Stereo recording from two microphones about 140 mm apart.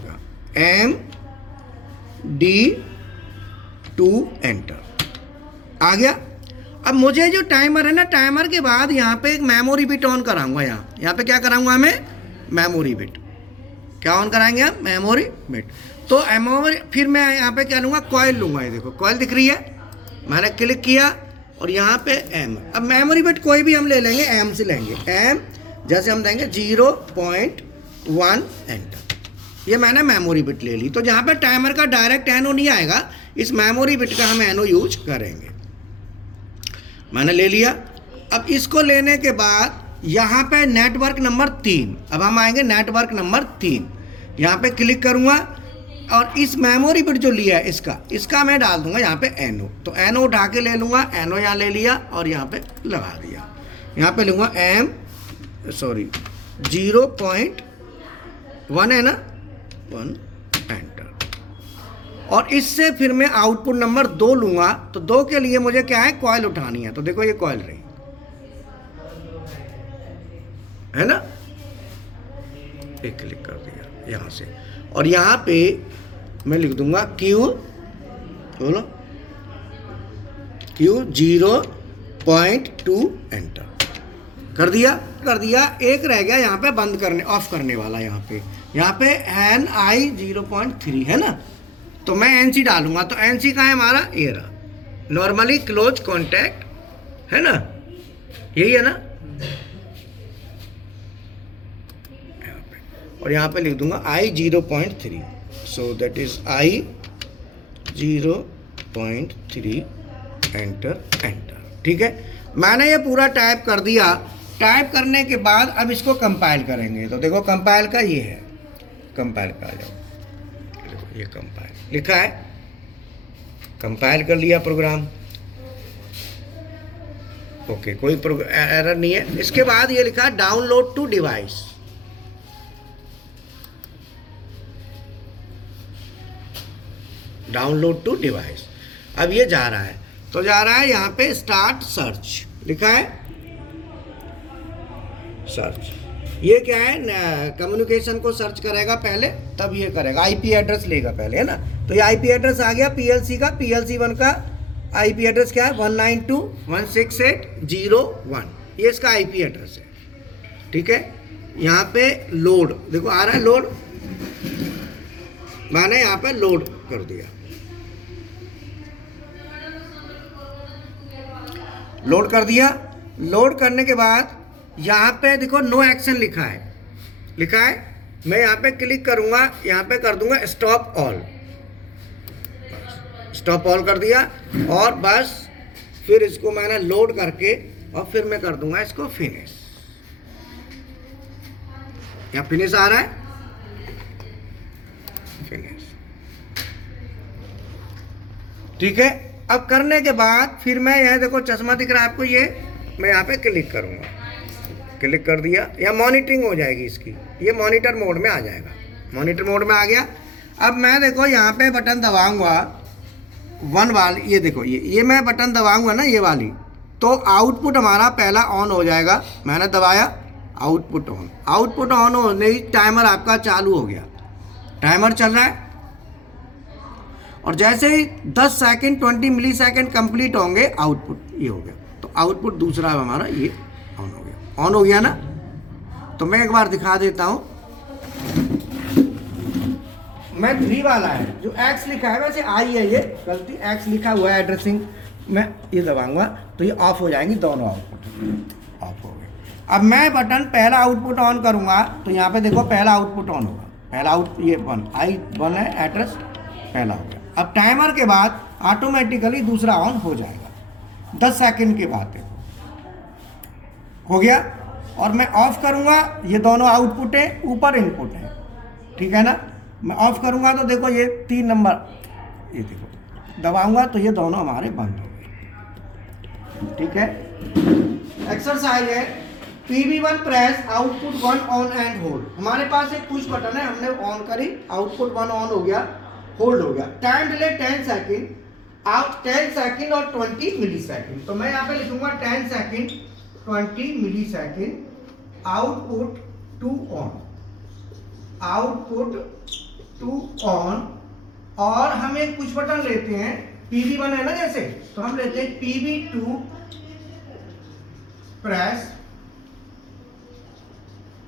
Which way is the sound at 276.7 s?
65° right (ahead or behind).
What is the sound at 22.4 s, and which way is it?
A woman's voice, 60° right (ahead or behind).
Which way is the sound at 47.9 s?
70° right (ahead or behind).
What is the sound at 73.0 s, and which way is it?
Speech, 50° right (ahead or behind).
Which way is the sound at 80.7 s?
65° right (ahead or behind).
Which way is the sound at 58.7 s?
60° right (ahead or behind).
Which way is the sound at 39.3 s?
75° right (ahead or behind).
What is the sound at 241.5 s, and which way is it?
A woman's voice, 40° right (ahead or behind).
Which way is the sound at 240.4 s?
70° right (ahead or behind).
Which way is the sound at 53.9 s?
80° right.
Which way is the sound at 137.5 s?
40° right (ahead or behind).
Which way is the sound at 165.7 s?
45° right (ahead or behind).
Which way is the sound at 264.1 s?
70° right (ahead or behind).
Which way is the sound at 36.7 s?
60° right (ahead or behind).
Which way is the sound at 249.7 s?
65° right (ahead or behind).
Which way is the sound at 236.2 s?
45° right (ahead or behind).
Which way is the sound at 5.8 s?
70° right (ahead or behind).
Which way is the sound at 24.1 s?
65° right (ahead or behind).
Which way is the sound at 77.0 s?
35° left (ahead or behind).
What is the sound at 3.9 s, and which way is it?
Speech, 90° right.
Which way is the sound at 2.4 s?
90° right.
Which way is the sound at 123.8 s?
40° right (ahead or behind).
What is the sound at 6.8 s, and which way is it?
A woman's voice, 60° right (ahead or behind).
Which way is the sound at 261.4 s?
65° right (ahead or behind).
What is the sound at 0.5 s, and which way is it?
Speech, 90° right.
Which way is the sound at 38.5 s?
60° left (ahead or behind).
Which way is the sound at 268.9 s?
65° right (ahead or behind).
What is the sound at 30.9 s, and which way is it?
Speech, 65° right (ahead or behind).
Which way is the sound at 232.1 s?
50° right (ahead or behind).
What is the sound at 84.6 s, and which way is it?
Speech, 60° right (ahead or behind).